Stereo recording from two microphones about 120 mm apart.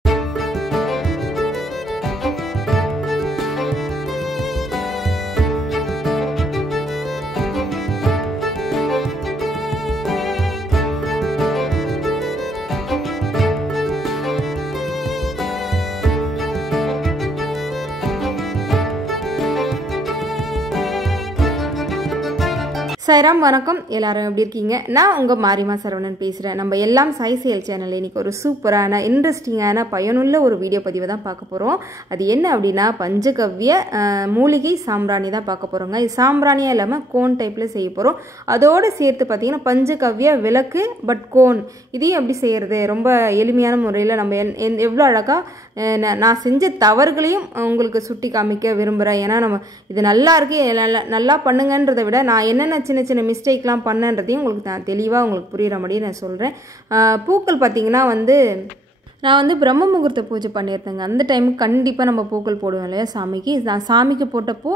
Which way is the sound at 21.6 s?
Centre (ahead or behind).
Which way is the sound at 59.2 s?
40° right (ahead or behind).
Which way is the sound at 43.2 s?
25° right (ahead or behind).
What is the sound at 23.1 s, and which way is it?
A woman's voice, 30° right (ahead or behind).